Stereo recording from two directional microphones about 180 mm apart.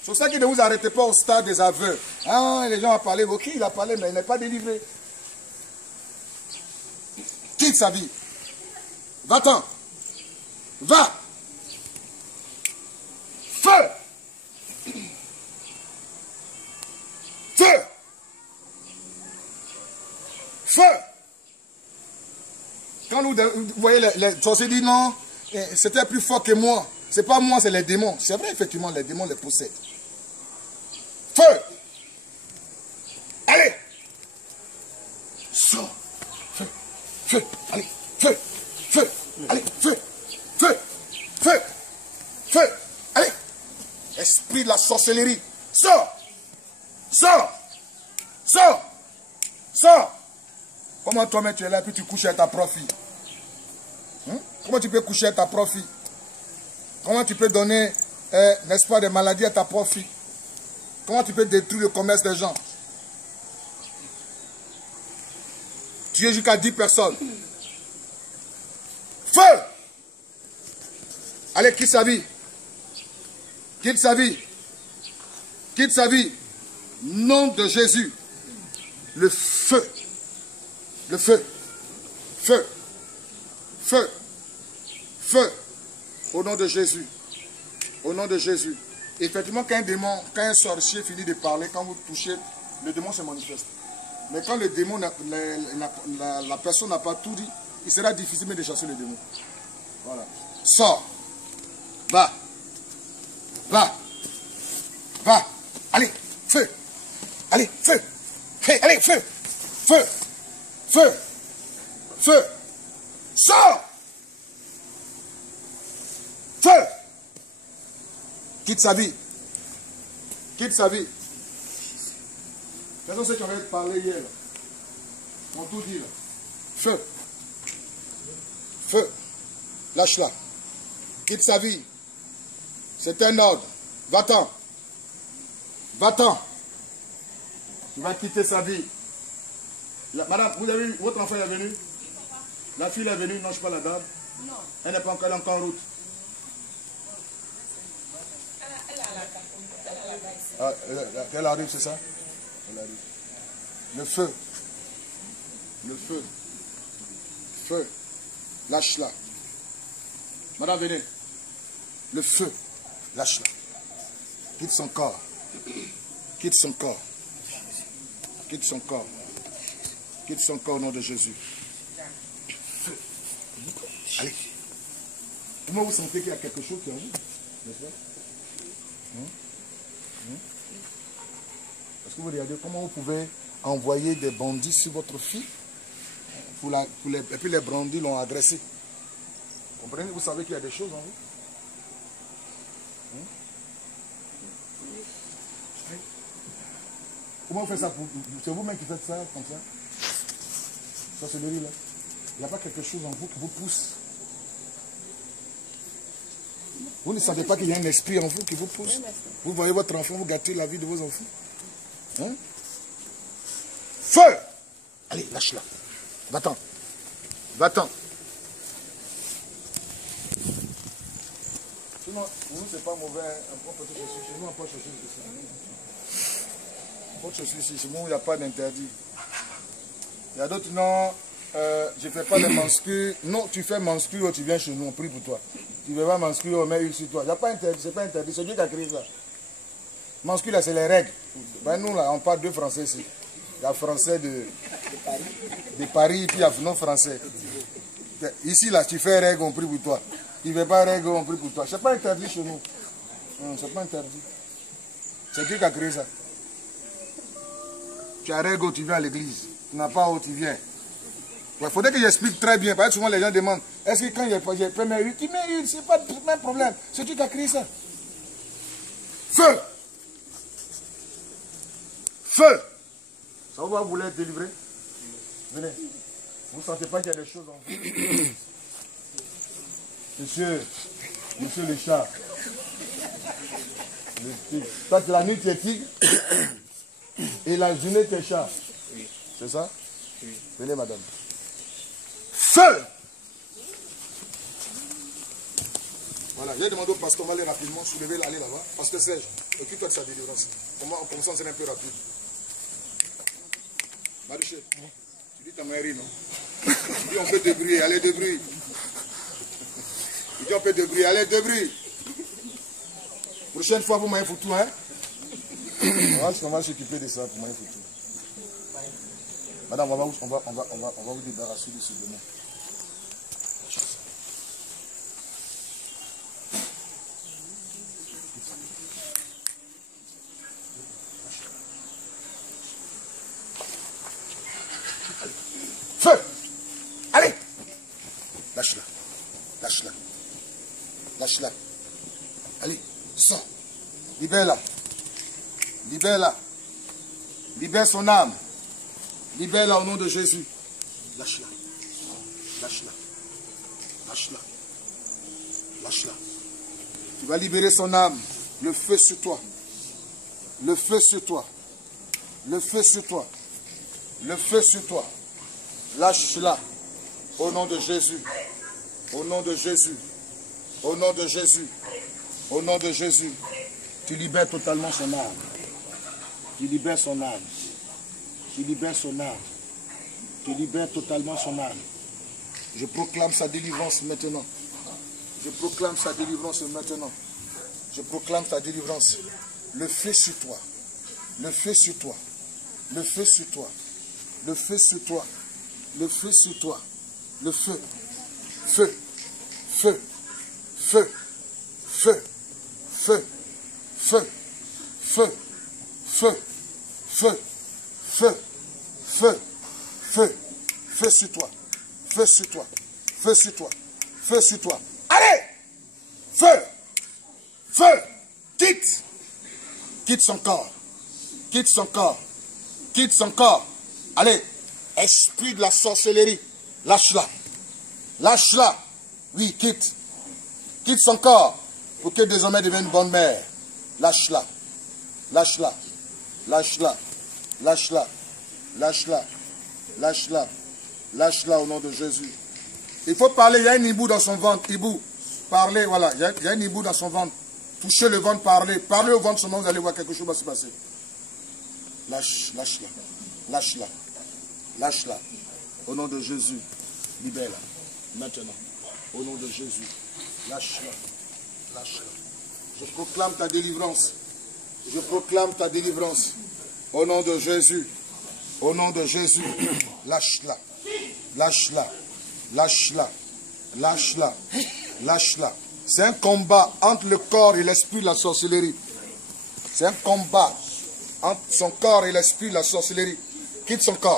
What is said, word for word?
C'est pour ça que ne vous arrêtez pas au stade des aveux. Ah, les gens ont parlé, ok, il a parlé, mais il n'est pas délivré. Quitte sa vie. Va-t'en. Va. Feu. Feu. Feu. Quand vous, vous voyez les, les sorciers disent non, c'était plus fort que moi. C'est pas moi, c'est les démons. C'est vrai, effectivement, les démons les possèdent. Feu. Allez. Sors. Feu. Feu. Allez. Feu. Feu. Allez. Feu. Feu. Feu. Feu. Allez. Esprit de la sorcellerie. Sors. Sors. Sors. Sors. Comment toi-même tu es là et puis tu couches avec ta propre fille? Hein? Comment tu peux coucher avec ta propre fille? Comment tu peux donner, euh, n'est-ce pas, des maladies à ta propre fille? Comment tu peux détruire le commerce des gens? Tuer jusqu'à dix personnes. Feu! Allez, quitte sa vie. Quitte sa vie. Quitte sa vie. Nom de Jésus. Le feu. Le feu. Feu. Feu. Feu. Au nom de Jésus. Au nom de Jésus. Effectivement, quand un démon, quand un sorcier finit de parler, quand vous touchez, le démon se manifeste. Mais quand le démon, la, la, la, la personne n'a pas tout dit, il sera difficile de chasser le démon. Voilà. Sors. Va. Va. Va. Allez. Feu. Allez. Feu. Hey, allez. Feu. Feu. Feu. Feu. Sors. Feu. Quitte sa vie. Quitte sa vie. Quels sont ceux qui avaient parlé hier là? On tout dit là. Feu. Feu. Lâche-la. Quitte sa vie. C'est un ordre. Va-t'en. Va-t'en. Tu vas quitter sa vie. La, madame, vous avez vu, votre enfant est venu? La fille est venue? Non, je ne suis pas la dame. Non. Elle n'est pas encore, encore en route. Ah, elle arrive, c'est ça? Elle arrive. Le feu. Le feu. Feu. Lâche-la. Madame, venez. Le feu. Lâche-la. Quitte son corps. Quitte son corps. Quitte son corps. Quitte son corps au nom de Jésus. Feu. Allez. Comment vous sentez qu'il y a quelque chose qui est en vous? N'est-ce pas? Hein? Hein? Parce que vous regardez comment vous pouvez envoyer des bandits sur votre fille pour la, pour les, et puis les bandits l'ont agressé. Vous comprenez? Vous savez qu'il y a des choses en vous. Hein? Comment vous faites ça pour, c'est vous-même qui faites ça comme ça? Ça c'est le riz là. Il n'y a pas quelque chose en vous qui vous pousse. Vous ne sentez pas qu'il y a un esprit en vous qui vous pousse? Vous voyez votre enfant, vous gâtez la vie de vos enfants. Hein? Feu! Allez, lâche-la. Va-t'en. Va-t'en. Sinon, vous, c'est pas mauvais. On peut chercher. Chez nous, on peut chercher ici. On peut chercher ici. Chez nous, il n'y a pas d'interdit. Il y a d'autres, non, euh, je ne fais pas de manscule. Non, tu fais manscule, tu viens chez nous, on prie pour toi. Tu ne veux pas manscule, on met huile sur toi. Il n'y a pas interdit, c'est pas interdit. C'est Dieu qui a créé ça. Manscule, c'est les règles. Ben, nous, là, on parle de français ici. Il y a français de, de Paris, de Paris puis il y a non français. Ici, là, tu fais règle, on prie pour toi. Tu ne fais pas règle, on prie pour toi. Ce n'est pas interdit chez nous. Ce n'est pas interdit. C'est qui qui a créé ça? Tu as règle, tu viens à l'église. Tu n'as pas où tu viens. Il faudrait que j'explique très bien. Parce que souvent les gens demandent, est-ce que quand il y a première huile, tu mets huile, c'est pas le même problème. C'est tu qui as créé ça. Feu. Feu. Ça va vous voulez être délivré? Venez. Vous ne sentez pas qu'il y a des choses en vous? Monsieur, monsieur le chat. Toi, la nuit, tu es tigre. Et la journée, tu es chat. Oui. C'est ça? Oui. Venez, madame. Feu! Voilà, j'ai demandé au pasteur, on va aller rapidement, soulever l'aller là-bas. Pasteur Serge, occupe-toi de sa délivrance. Comment on commence à être un peu rapide. Mariché, tu dis ta mairie, non? Tu dis on peut débrouiller, allez débrouiller. Tu dis on peut débrouiller, allez débrouiller. Prochaine fois, vous m'avez foutu, hein? On va s'occuper de ça pour m'avez foutu. Madame, on va, on, va, on, va, on, va, on va vous débarrasser de ce démon. Feu! Allez! Lâche-la. Lâche-la. Lâche-la. Allez, sors. Libère-la. Libère-la. Libère son âme. Libère-la au nom de Jésus. Lâche-la. Lâche-la. Lâche-la. Lâche-la. Tu vas libérer son âme. Le feu sur toi. Le feu sur toi. Le feu sur toi. Le feu sur toi. Lâche-la. Au nom de Jésus. Au nom de Jésus. Au nom de Jésus. Au nom de Jésus. Tu libères totalement son âme. Tu libères son âme. Tu libères son âme. Tu libères totalement son âme. Je proclame sa délivrance maintenant. Je proclame sa délivrance maintenant. Je proclame sa délivrance. Le feu sur toi. Le feu sur toi. Le feu sur toi. Le feu sur toi. Le feu sur toi. Le feu. Feu. Feu. Feu. Feu. Feu. Feu. Feu. Feu. Feu. Feu. Feu. Feu. Feu sur toi. Feu sur toi. Feu sur toi. Feu sur toi. Allez! Feu! Feu! Quitte! Quitte son corps. Quitte son corps. Quitte son corps. Allez! Esprit de la sorcellerie. Lâche-la. Lâche-la. Oui, quitte. Quitte son corps pour que désormais devienne une bonne mère. Lâche-la. Lâche-la. Lâche-la. Lâche-la. Lâche-la. Lâche-la. Lâche-la au nom de Jésus. Il faut parler. Il y a un hibou dans son ventre. Hibou. Parlez. Voilà. Il y a, il y a un hibou dans son ventre. Touchez le ventre. Parlez. Parlez au ventre. Sinon vous allez voir quelque chose va se passer. Lâche. Lâche-la. Lâche-la. Lâche-la. Au nom de Jésus. Libère-la. Maintenant. Au nom de Jésus. Lâche-la. Lâche-la. Je proclame ta délivrance. Je proclame ta délivrance. Au nom de Jésus. Au nom de Jésus. Lâche-la. Lâche-la. Lâche-la. Lâche-la. Lâche-la. C'est un combat entre le corps et l'esprit de la sorcellerie. C'est un combat entre son corps et l'esprit de la sorcellerie. Quitte son corps.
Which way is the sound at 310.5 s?
55° left (ahead or behind).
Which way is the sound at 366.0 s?
10° left (ahead or behind).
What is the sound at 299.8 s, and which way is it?
Speech, 55° left (ahead or behind).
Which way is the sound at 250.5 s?
Centre (ahead or behind).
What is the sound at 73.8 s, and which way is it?
Speech, centre (ahead or behind).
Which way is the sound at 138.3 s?
50° left (ahead or behind).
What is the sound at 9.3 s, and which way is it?
Speech, 35° left (ahead or behind).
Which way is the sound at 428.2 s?
20° left (ahead or behind).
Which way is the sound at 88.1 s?
Centre (ahead or behind).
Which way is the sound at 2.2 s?
55° left (ahead or behind).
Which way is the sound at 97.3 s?
30° left (ahead or behind).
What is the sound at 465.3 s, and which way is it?
Speech, 25° left (ahead or behind).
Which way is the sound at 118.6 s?
20° left (ahead or behind).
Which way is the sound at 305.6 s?
50° left (ahead or behind).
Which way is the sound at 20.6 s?
55° left (ahead or behind).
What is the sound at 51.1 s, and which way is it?
Speech, 10° right (ahead or behind).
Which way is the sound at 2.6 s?
5° left (ahead or behind).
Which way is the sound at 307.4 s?
55° left (ahead or behind).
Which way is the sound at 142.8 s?
50° left (ahead or behind).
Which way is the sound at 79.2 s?
5° right (ahead or behind).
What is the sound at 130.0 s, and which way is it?
Speech, 50° left (ahead or behind).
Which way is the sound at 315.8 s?
Centre (ahead or behind).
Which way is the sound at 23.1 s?
50° left (ahead or behind).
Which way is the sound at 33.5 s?
55° left (ahead or behind).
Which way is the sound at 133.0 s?
50° left (ahead or behind).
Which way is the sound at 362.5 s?
20° right (ahead or behind).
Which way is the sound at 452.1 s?
20° left (ahead or behind).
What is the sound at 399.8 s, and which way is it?
Speech, 35° right (ahead or behind).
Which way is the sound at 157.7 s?
50° left (ahead or behind).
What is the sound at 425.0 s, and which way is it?
Speech, 30° left (ahead or behind).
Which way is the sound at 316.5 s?
20° left (ahead or behind).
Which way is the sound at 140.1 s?
50° left (ahead or behind).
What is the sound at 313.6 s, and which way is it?
Speech, 20° left (ahead or behind).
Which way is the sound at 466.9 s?
35° left (ahead or behind).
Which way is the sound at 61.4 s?
25° left (ahead or behind).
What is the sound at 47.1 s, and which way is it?
Speech, 10° right (ahead or behind).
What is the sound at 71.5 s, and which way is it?
Speech, centre (ahead or behind).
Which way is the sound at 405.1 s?
30° left (ahead or behind).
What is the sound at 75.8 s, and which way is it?
Speech, centre (ahead or behind).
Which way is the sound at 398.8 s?
20° right (ahead or behind).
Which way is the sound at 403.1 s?
20° left (ahead or behind).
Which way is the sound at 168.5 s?
40° left (ahead or behind).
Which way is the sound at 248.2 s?
Centre (ahead or behind).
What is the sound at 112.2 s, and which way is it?
Speech, 25° left (ahead or behind).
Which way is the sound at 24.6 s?
Centre (ahead or behind).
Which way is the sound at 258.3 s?
15° right (ahead or behind).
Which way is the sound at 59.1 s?
25° left (ahead or behind).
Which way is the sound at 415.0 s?
20° left (ahead or behind).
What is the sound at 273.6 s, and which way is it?
Speech, 10° right (ahead or behind).